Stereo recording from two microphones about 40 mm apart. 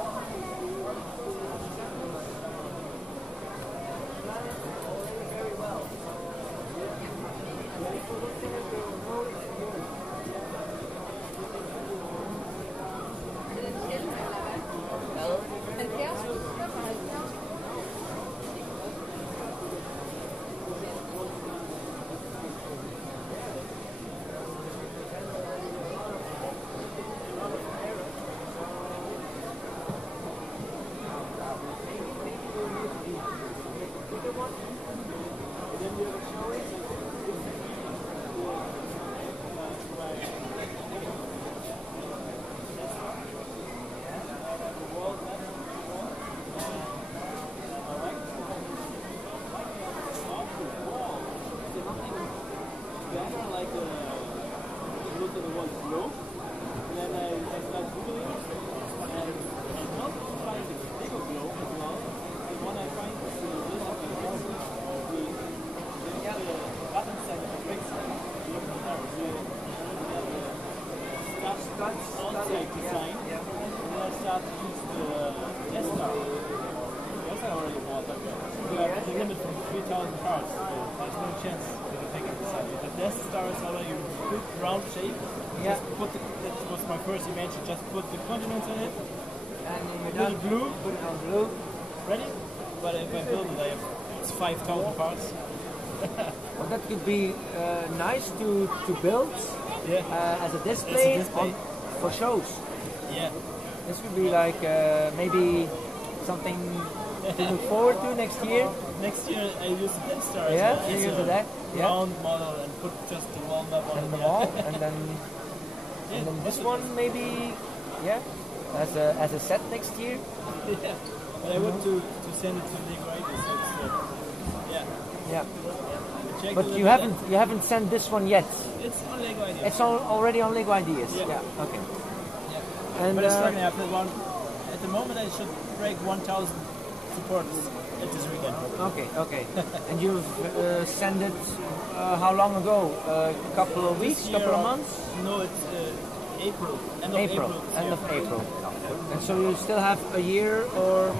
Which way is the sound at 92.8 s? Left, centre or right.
Centre.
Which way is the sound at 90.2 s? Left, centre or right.
Left.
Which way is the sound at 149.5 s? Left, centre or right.
Left.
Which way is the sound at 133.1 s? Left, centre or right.
Right.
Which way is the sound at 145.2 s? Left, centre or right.
Right.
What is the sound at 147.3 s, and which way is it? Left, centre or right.
A man's voice, centre.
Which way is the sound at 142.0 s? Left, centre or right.
Centre.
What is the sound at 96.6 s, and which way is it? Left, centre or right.
Speech, left.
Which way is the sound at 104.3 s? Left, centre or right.
Centre.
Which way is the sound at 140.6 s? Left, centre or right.
Left.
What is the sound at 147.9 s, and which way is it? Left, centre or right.
Speech, centre.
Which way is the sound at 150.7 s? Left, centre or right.
Centre.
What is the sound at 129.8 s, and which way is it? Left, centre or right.
Speech, centre.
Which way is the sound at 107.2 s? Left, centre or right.
Centre.